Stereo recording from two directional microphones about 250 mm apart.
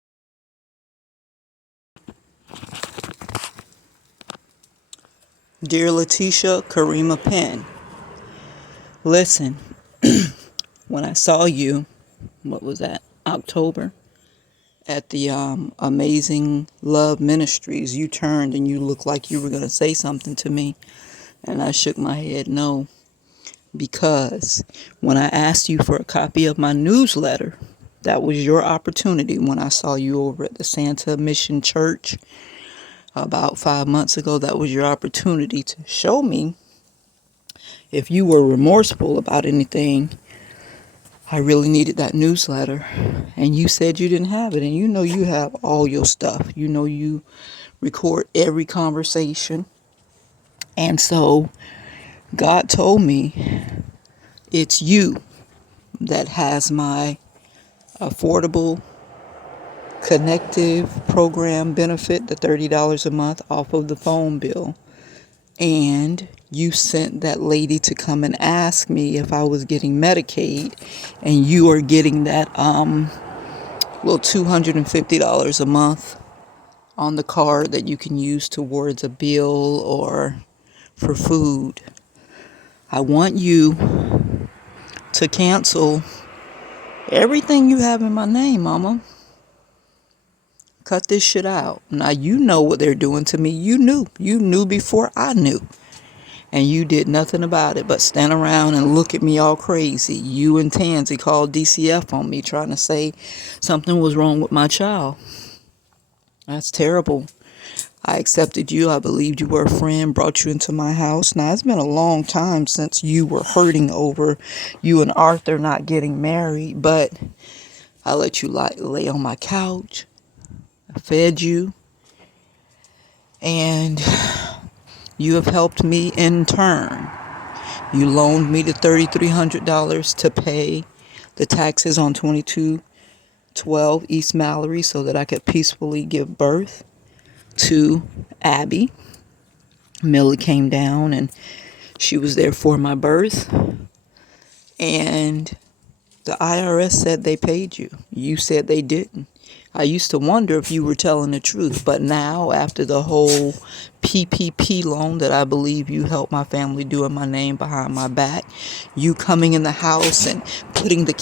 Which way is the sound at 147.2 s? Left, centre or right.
Left.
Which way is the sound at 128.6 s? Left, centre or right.
Left.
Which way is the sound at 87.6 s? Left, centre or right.
Centre.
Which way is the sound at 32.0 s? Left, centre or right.
Left.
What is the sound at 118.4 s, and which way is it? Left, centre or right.
A woman's voice, centre.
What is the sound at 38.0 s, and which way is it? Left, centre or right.
Speech, left.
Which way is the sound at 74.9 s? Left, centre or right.
Left.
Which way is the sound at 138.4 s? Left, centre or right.
Left.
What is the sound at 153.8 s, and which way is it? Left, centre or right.
Speech, left.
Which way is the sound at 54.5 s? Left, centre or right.
Left.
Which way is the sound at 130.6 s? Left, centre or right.
Left.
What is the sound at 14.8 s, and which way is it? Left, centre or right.
Speech, left.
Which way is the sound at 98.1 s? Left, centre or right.
Left.